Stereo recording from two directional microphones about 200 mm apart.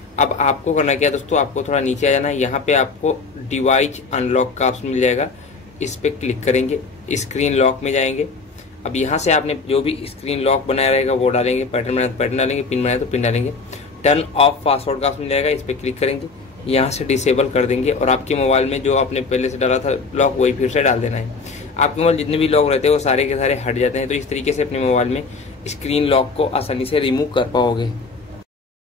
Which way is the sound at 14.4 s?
30° left (ahead or behind).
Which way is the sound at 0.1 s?
35° left (ahead or behind).